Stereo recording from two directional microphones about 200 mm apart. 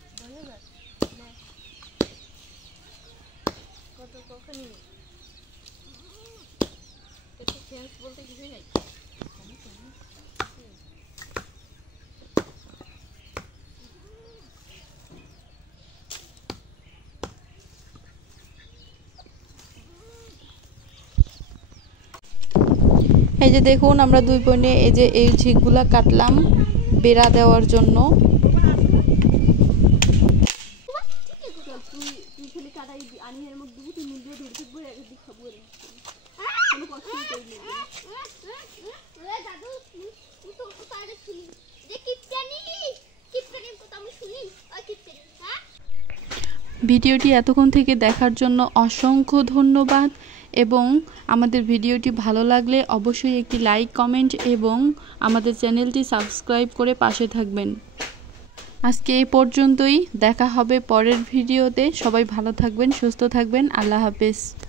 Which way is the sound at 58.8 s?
40° right (ahead or behind).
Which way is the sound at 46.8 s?
40° right (ahead or behind).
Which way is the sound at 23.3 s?
40° right (ahead or behind).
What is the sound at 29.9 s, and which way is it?
Cap gun, 45° left (ahead or behind).